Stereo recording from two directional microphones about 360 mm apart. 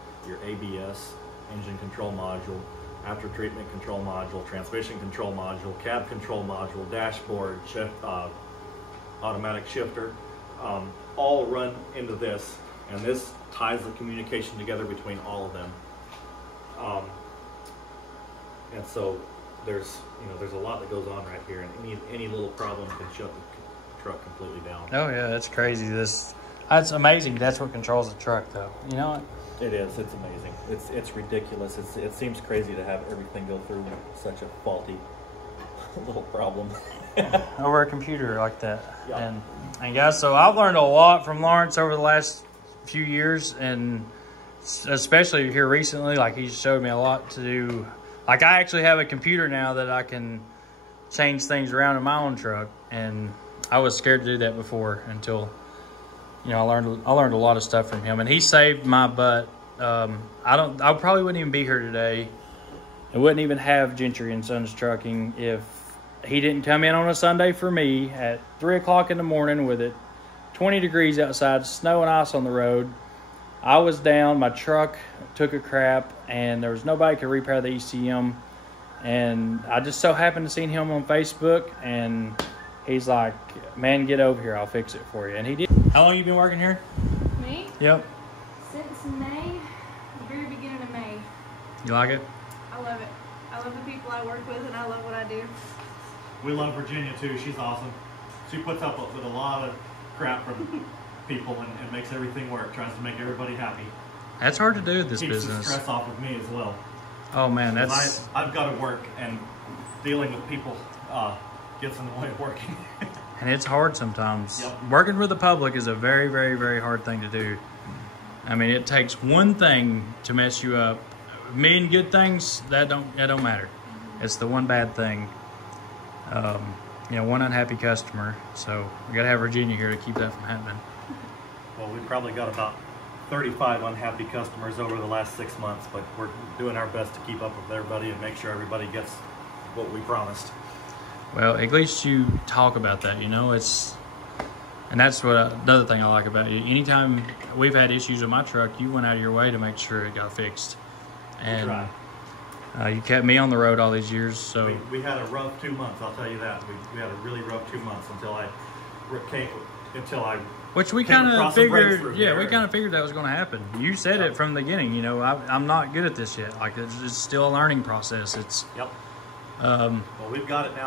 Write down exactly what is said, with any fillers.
your A B S, engine control module, after treatment control module, transmission control module, cab control module, dashboard, shift, uh, automatic shifter, um, all run into this, and this ties the communication together between all of them. Um, and so there's, you know, there's a lot that goes on right here, and any any little problem can shut the truck completely down. Oh yeah, that's crazy. This, that's amazing. That's what controls the truck, though. You know what? It is. It's amazing. It's it's ridiculous. It's it seems crazy to have everything go through such a faulty little problem over a computer like that. Yeah. And and guys, so I've learned a lot from Lawrence over the last few years, and especially here recently. Like, he's showed me a lot to do. Like, I actually have a computer now that I can change things around in my own truck, and I was scared to do that before until, you know, I learned I learned a lot of stuff from him, and he saved my butt. Um, I don't. I probably wouldn't even be here today. I wouldn't even have Gentry and Sons Trucking if he didn't come in on a Sunday for me at three o'clock in the morning with it twenty degrees outside, snow and ice on the road. I was down. My truck took a crap, and there was nobody could repair the E C M. And I just so happened to see him on Facebook, and he's like, "Man, get over here. I'll fix it for you." And he did. How long you been working here? Me? Yep. Since May, the very beginning of May. You like it? I love it. I love the people I work with, and I love what I do. We love Virginia too. She's awesome. She puts up with a lot of crap from people and, and makes everything work. Tries to make everybody happy. That's hard to do with this Keeps business. Keeps the stress off of me as well. Oh man, that's. I, I've got to work, and dealing with people uh, gets in the way of working. And it's hard sometimes. Yep. Working for the public is a very, very, very hard thing to do. I mean, it takes one thing to mess you up. A million good things, that don't that don't matter. It's the one bad thing. Um, you know, one unhappy customer. So we got to have Virginia here to keep that from happening. Well, we probably got about thirty-five unhappy customers over the last six months, but we're doing our best to keep up with everybody and make sure everybody gets what we promised. Well, at least you talk about that, you know, it's, and that's what I, another thing I like about you. Anytime we've had issues with my truck, you went out of your way to make sure it got fixed. And right. uh, you kept me on the road all these years, so. We, we had a rough two months, I'll tell you that. We, we had a really rough two months until I came, until I Which we kind of figured, yeah, we kind of figured that was going to happen. You said yep. it from the beginning, you know, I, I'm not good at this yet. Like, it's, it's still a learning process. It's, yep. Um, well, we've got it now.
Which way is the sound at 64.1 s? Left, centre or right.
Centre.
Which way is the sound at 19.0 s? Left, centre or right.
Centre.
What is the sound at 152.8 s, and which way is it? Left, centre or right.
Speech, centre.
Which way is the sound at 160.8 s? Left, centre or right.
Centre.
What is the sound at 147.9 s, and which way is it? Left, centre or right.
Speech, centre.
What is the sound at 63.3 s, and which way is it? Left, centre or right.
Speech, centre.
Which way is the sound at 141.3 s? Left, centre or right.
Centre.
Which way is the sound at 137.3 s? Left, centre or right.
Centre.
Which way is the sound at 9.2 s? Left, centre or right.
Centre.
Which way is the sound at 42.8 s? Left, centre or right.
Centre.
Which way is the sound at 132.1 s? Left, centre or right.
Centre.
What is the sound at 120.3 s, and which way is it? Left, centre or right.
Speech, centre.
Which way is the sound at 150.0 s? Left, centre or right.
Centre.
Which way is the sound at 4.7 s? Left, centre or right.
Centre.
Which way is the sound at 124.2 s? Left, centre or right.
Centre.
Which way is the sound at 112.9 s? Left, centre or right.
Centre.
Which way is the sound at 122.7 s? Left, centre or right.
Centre.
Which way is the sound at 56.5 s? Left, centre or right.
Centre.